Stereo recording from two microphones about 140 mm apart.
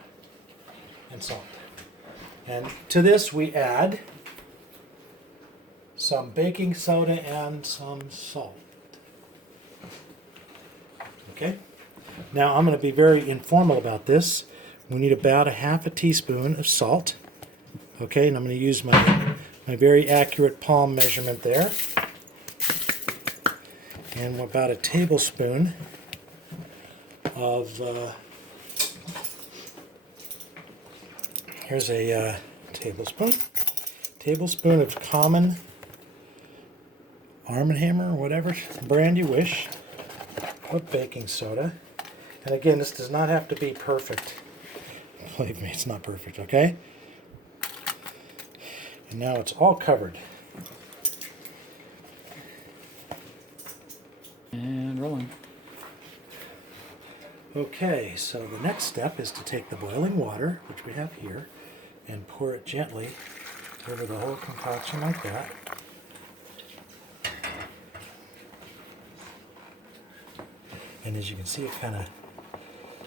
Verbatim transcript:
and salt. And to this we add some baking soda and some salt. Okay? Now I'm going to be very informal about this. We need about a half a teaspoon of salt. Okay, and I'm going to use my, my very accurate palm measurement there. And about a tablespoon of, uh, here's a uh, tablespoon, tablespoon of common Arm and Hammer, or whatever brand you wish, of baking soda. And again, this does not have to be perfect. Believe me, it's not perfect, okay? And now it's all covered. And rolling. Okay, so the next step is to take the boiling water, which we have here, and pour it gently over the whole concoction like that. And as you can see, it kind of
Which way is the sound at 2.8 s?
85° right.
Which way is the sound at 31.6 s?
90° right.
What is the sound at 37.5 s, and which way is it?
Speech, 90° right.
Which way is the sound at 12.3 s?
70° right (ahead or behind).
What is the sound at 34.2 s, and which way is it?
Speech, 70° right (ahead or behind).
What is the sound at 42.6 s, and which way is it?
Speech, 90° right.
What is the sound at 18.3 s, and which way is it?
Speech, 75° right (ahead or behind).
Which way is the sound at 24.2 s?
90° right.